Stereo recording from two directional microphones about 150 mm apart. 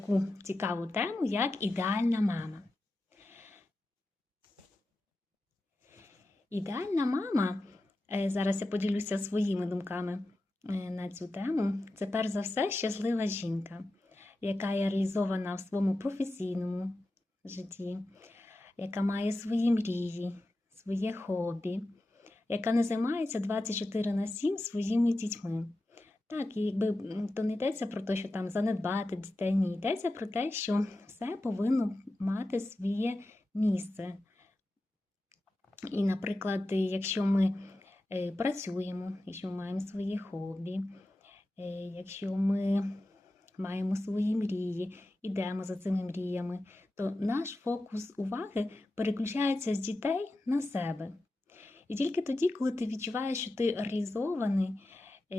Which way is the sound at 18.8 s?
15° right (ahead or behind).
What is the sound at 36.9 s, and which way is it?
Speech, 15° right (ahead or behind).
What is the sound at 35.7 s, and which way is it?
Speech, 15° right (ahead or behind).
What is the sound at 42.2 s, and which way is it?
Speech, 15° right (ahead or behind).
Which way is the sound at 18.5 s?
15° right (ahead or behind).